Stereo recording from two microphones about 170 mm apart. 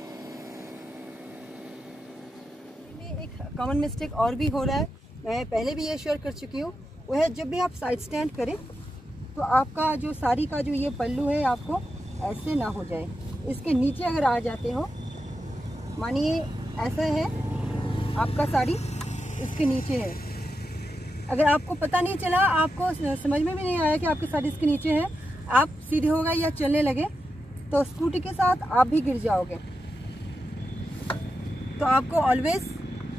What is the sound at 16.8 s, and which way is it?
Speech, centre (ahead or behind).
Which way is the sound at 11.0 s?
5° right (ahead or behind).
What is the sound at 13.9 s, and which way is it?
Speech, 10° left (ahead or behind).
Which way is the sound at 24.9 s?
10° right (ahead or behind).